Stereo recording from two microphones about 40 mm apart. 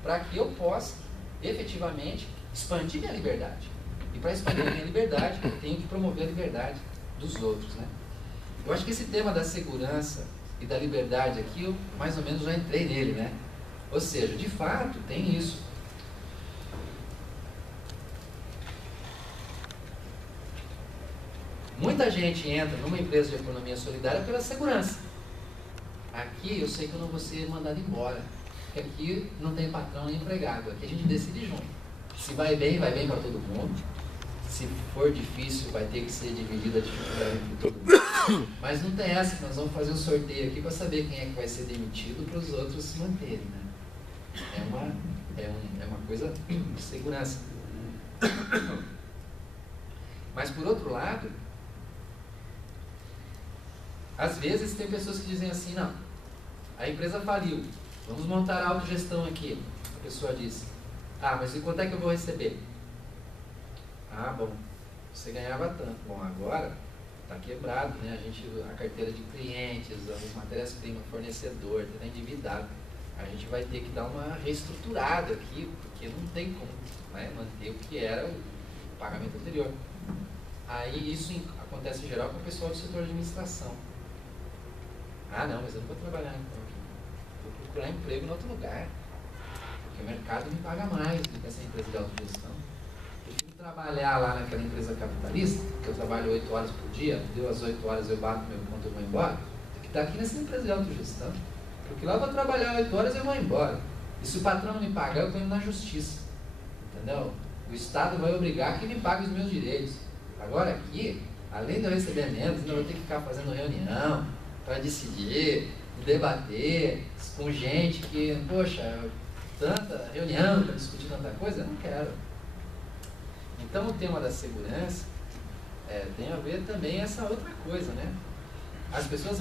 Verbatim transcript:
para que eu possa efetivamente expandir minha liberdade. E para expandir minha liberdade, eu tenho que promover a liberdade dos outros, né? Eu acho que esse tema da segurança e da liberdade aqui, eu mais ou menos já entrei nele, né? Ou seja, de fato, tem isso. Muita gente entra numa empresa de economia solidária pela segurança. Aqui eu sei que eu não vou ser mandado embora, porque aqui não tem patrão nem empregado, aqui a gente decide junto. Se vai bem, vai bem para todo mundo. Se for difícil, vai ter que ser dividida a dificuldade entre todo mundo. Mas não tem essa, que nós vamos fazer um sorteio aqui para saber quem é que vai ser demitido para os outros se manterem, né? É uma, é um, é uma coisa de segurança. Mas por outro lado, às vezes tem pessoas que dizem assim, não, a empresa faliu, vamos montar a autogestão aqui. A pessoa diz, ah, mas e quanto é que eu vou receber? Ah, bom, você ganhava tanto. Bom, agora está quebrado, né? A gente, a carteira de clientes, as matérias-primas, fornecedor, está endividado. A gente vai ter que dar uma reestruturada aqui, porque não tem como, né, manter o que era o pagamento anterior. Aí isso acontece em geral com o pessoal do setor de administração. Ah, não, mas eu não vou trabalhar então aqui. Vou procurar emprego em outro lugar, porque o mercado me paga mais do que essa empresa de autogestão. Eu prefiro trabalhar lá naquela empresa capitalista, que eu trabalho oito horas por dia, deu as oito horas eu bato meu ponto e vou embora, do que estar aqui nessa empresa de autogestão. Porque lá eu vou trabalhar oito horas e eu vou embora. E se o patrão não me pagar, eu estou indo na justiça. Entendeu? O Estado vai obrigar que me pague os meus direitos. Agora aqui, além de eu receber menos, ainda vou ter que ficar fazendo reunião para decidir, debater com gente que, poxa, tanta reunião para discutir tanta coisa, eu não quero. Então o tema da segurança é, tem a ver também essa outra coisa, né? As pessoas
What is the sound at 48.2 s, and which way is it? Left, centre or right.
Cough, centre.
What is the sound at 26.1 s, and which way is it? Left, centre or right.
Speech, centre.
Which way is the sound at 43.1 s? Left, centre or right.
Centre.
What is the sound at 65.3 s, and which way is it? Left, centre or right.
A man's voice, centre.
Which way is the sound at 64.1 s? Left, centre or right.
Centre.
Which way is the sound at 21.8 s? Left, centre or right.
Centre.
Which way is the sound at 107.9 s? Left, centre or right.
Centre.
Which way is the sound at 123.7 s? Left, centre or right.
Centre.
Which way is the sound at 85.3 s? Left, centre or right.
Centre.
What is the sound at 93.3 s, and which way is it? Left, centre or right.
Speech, centre.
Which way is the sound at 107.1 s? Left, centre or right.
Centre.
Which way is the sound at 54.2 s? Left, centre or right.
Centre.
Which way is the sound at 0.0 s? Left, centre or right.
Centre.